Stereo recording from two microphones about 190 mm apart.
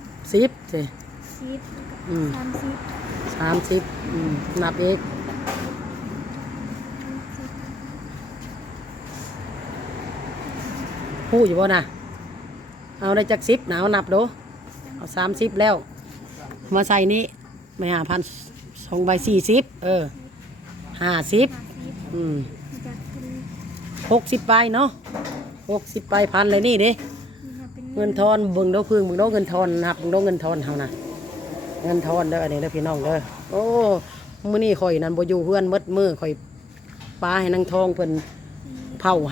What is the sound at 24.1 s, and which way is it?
Speech, 30° right (ahead or behind).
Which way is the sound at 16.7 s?
40° right (ahead or behind).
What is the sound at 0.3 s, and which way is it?
Speech, 20° right (ahead or behind).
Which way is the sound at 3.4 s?
20° right (ahead or behind).